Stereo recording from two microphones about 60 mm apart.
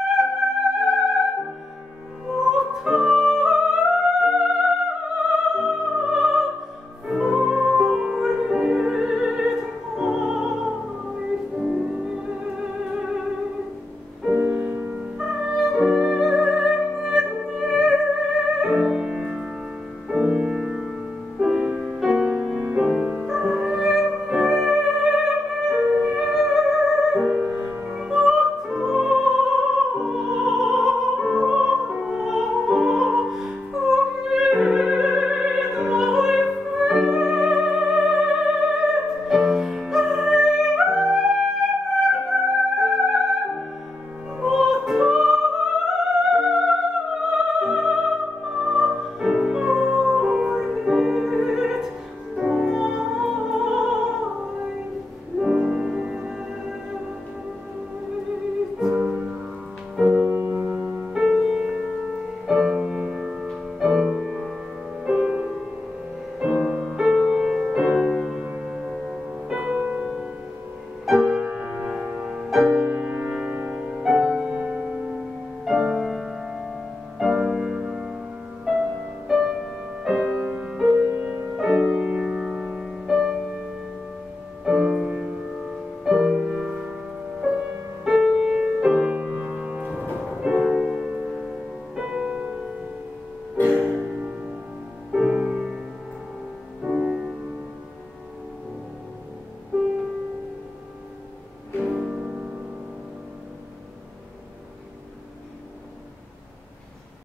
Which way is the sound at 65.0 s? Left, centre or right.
Centre.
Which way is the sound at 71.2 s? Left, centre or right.
Centre.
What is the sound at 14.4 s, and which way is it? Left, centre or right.
Music, right.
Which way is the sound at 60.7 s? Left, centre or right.
Centre.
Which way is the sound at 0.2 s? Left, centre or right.
Centre.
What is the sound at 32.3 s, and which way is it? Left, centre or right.
Opera, centre.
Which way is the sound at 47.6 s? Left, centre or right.
Centre.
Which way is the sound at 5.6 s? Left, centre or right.
Centre.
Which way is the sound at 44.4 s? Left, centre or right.
Centre.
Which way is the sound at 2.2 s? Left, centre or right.
Centre.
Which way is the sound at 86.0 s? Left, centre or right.
Centre.